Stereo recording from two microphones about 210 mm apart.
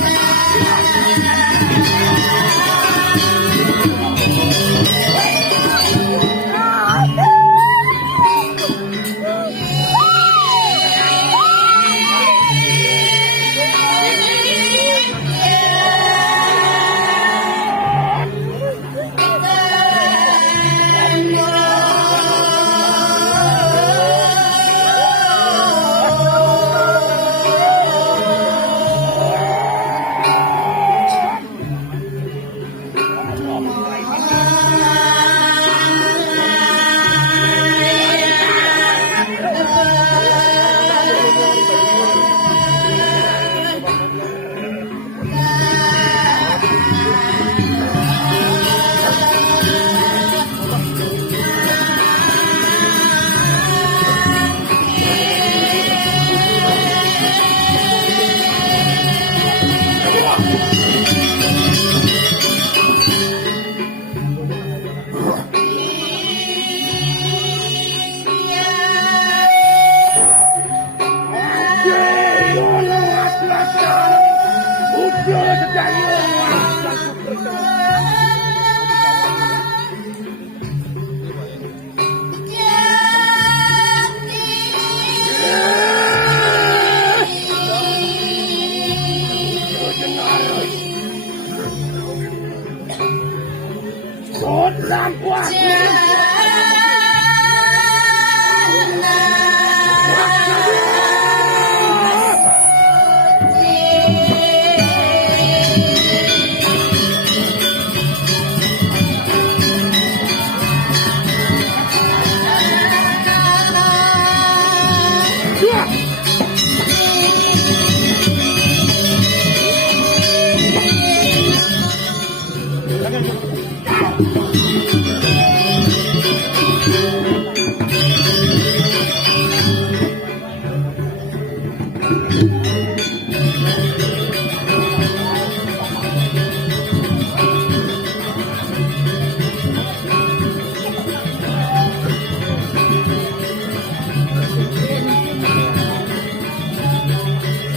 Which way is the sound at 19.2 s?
40° right (ahead or behind).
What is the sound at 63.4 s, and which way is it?
Music, 45° right (ahead or behind).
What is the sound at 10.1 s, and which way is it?
Music, 40° right (ahead or behind).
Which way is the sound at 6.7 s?
15° right (ahead or behind).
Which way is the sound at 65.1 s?
40° right (ahead or behind).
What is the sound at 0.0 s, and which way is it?
Music, 40° right (ahead or behind).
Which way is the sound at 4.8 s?
40° right (ahead or behind).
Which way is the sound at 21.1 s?
40° right (ahead or behind).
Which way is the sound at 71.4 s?
40° right (ahead or behind).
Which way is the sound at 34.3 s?
40° right (ahead or behind).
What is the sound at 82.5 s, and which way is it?
Music, 45° right (ahead or behind).